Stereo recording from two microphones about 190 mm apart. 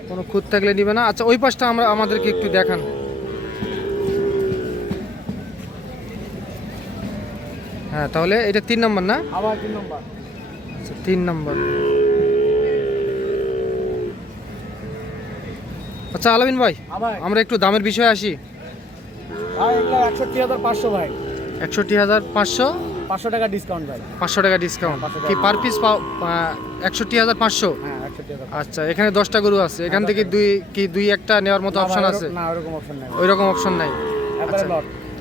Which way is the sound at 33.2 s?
5° left (ahead or behind).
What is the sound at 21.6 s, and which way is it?
Speech, 10° left (ahead or behind).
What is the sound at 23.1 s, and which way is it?
Speech, 30° right (ahead or behind).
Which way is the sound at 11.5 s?
40° left (ahead or behind).